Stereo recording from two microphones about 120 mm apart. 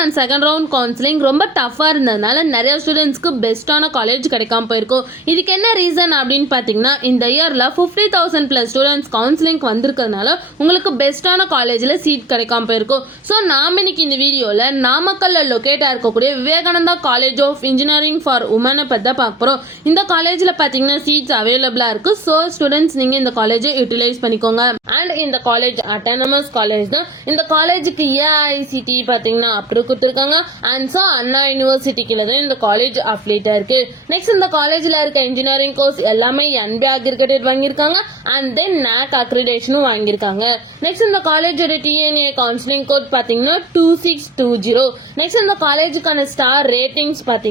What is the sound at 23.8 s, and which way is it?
A woman's voice, 30° right (ahead or behind).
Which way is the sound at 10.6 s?
20° right (ahead or behind).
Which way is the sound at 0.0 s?
25° right (ahead or behind).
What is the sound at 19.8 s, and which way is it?
A woman's voice, 20° right (ahead or behind).